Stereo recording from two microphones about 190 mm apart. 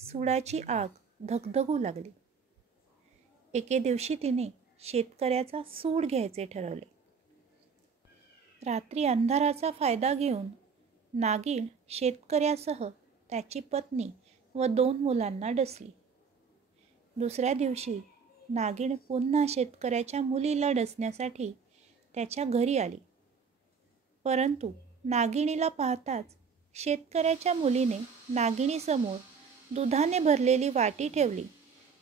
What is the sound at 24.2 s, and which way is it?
A woman's voice, 35° right (ahead or behind).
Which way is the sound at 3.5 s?
40° right (ahead or behind).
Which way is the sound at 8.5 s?
35° right (ahead or behind).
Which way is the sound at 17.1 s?
35° right (ahead or behind).